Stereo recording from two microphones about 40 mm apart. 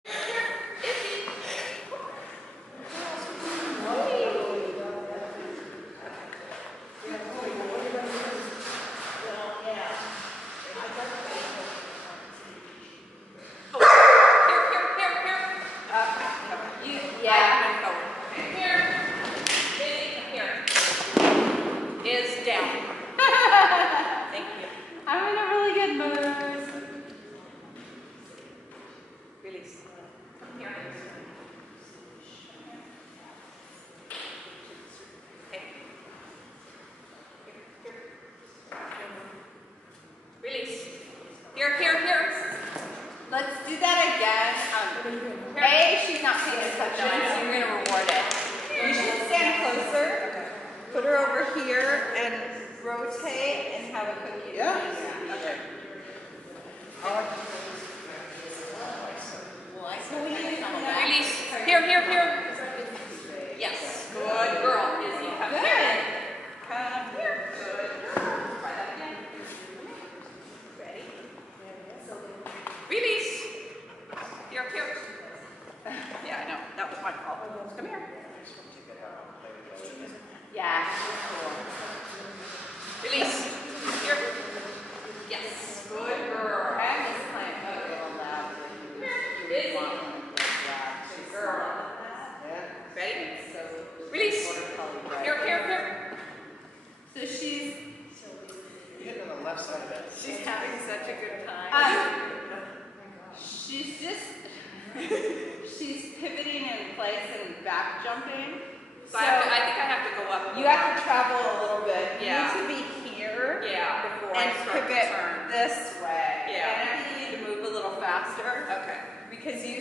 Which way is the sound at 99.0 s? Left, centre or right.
Left.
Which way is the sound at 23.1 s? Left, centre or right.
Left.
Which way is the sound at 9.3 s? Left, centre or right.
Centre.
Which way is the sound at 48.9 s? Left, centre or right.
Centre.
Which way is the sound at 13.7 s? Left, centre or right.
Centre.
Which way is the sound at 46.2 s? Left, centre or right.
Left.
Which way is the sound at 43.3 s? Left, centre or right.
Left.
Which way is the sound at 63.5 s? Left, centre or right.
Centre.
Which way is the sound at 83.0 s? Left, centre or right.
Centre.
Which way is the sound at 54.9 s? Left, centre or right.
Left.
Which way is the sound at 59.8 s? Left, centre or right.
Left.